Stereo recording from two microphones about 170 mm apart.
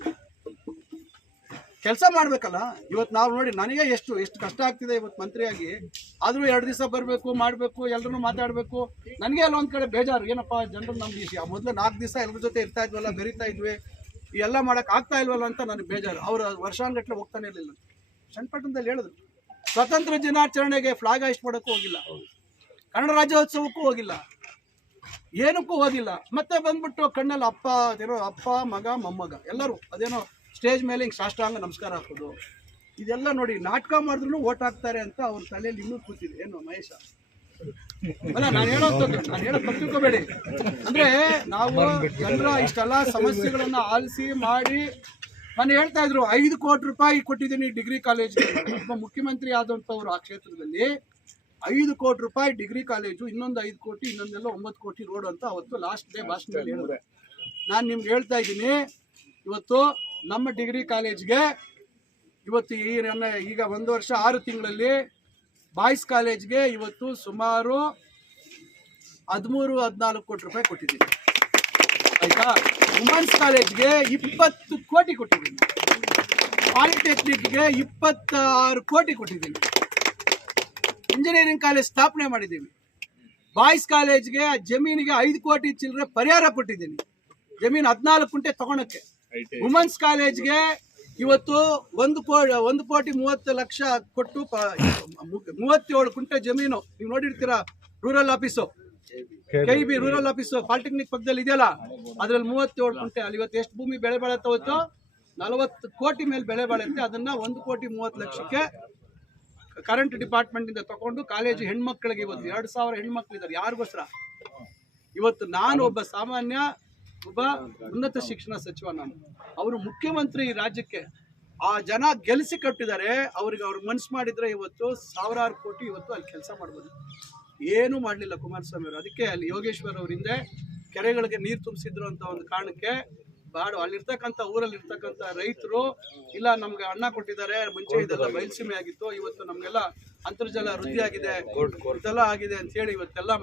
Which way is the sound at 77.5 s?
30° left (ahead or behind).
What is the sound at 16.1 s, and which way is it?
A man's voice, 5° left (ahead or behind).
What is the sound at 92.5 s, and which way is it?
Speech, 5° left (ahead or behind).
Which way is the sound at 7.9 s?
5° left (ahead or behind).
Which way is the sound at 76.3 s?
80° left.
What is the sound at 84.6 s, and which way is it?
Speech, 25° left (ahead or behind).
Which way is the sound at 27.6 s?
5° left (ahead or behind).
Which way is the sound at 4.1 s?
25° left (ahead or behind).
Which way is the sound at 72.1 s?
90° left.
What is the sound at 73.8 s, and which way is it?
Speech, 30° left (ahead or behind).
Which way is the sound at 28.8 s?
25° left (ahead or behind).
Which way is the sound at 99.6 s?
5° left (ahead or behind).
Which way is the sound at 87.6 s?
25° left (ahead or behind).